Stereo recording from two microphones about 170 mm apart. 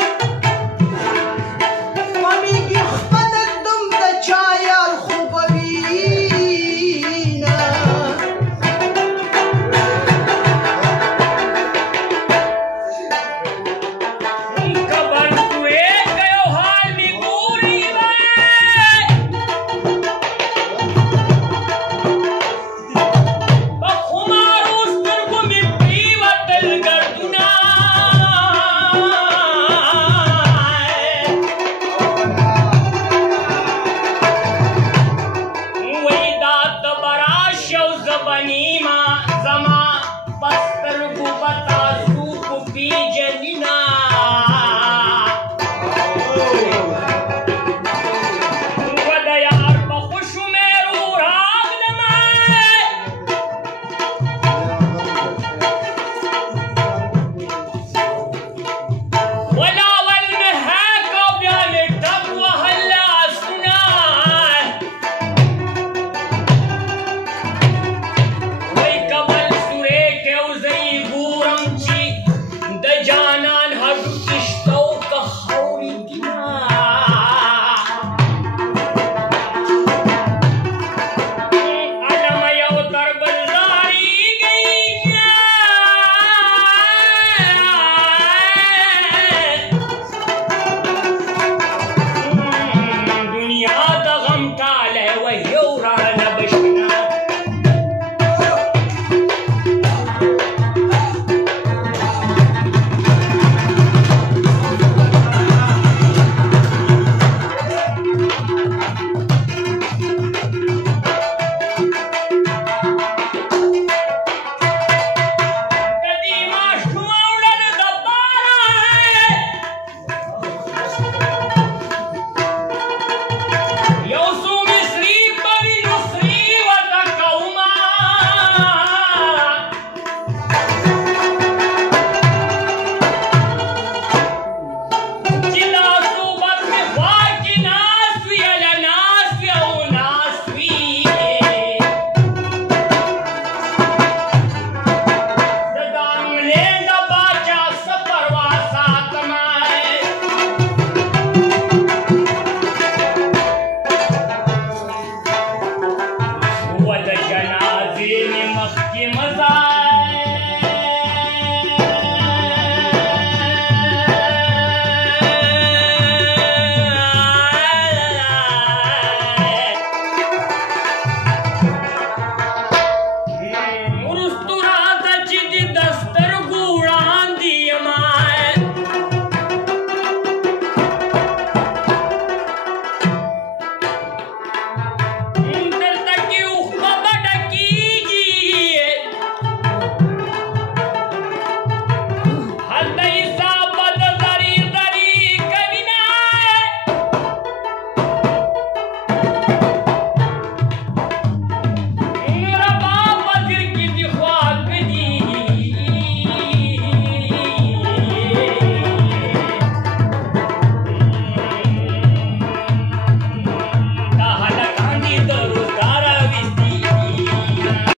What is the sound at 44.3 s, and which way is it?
Music, 50° left (ahead or behind).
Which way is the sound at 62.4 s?
60° left (ahead or behind).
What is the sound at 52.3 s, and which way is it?
Singing, 55° left (ahead or behind).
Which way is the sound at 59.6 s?
50° left (ahead or behind).